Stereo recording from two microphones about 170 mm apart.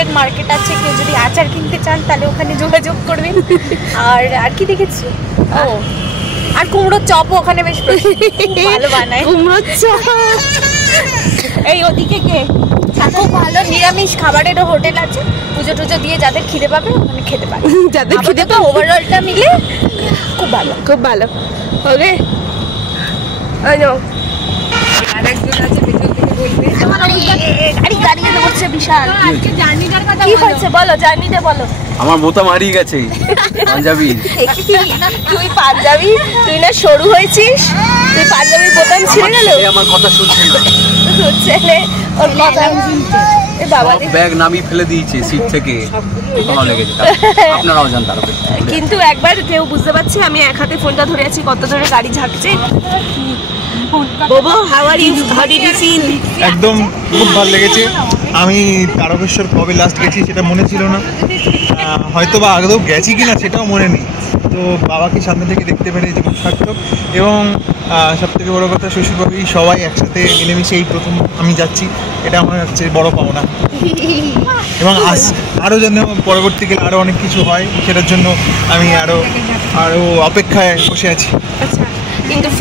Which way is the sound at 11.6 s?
40° right (ahead or behind).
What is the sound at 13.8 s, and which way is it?
A woman's voice, 10° right (ahead or behind).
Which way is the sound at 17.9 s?
70° right (ahead or behind).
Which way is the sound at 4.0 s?
5° left (ahead or behind).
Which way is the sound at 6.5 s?
Centre (ahead or behind).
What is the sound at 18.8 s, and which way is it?
Speech, centre (ahead or behind).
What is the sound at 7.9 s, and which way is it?
Speech, 75° right (ahead or behind).